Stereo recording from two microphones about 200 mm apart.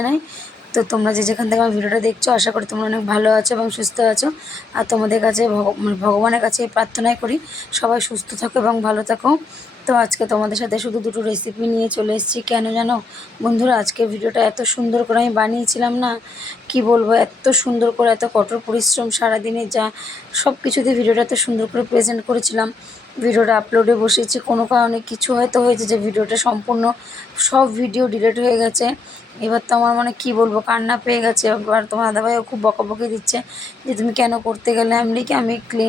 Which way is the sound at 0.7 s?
Centre (ahead or behind).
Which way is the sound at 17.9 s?
5° right (ahead or behind).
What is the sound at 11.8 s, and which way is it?
A woman's voice, 5° right (ahead or behind).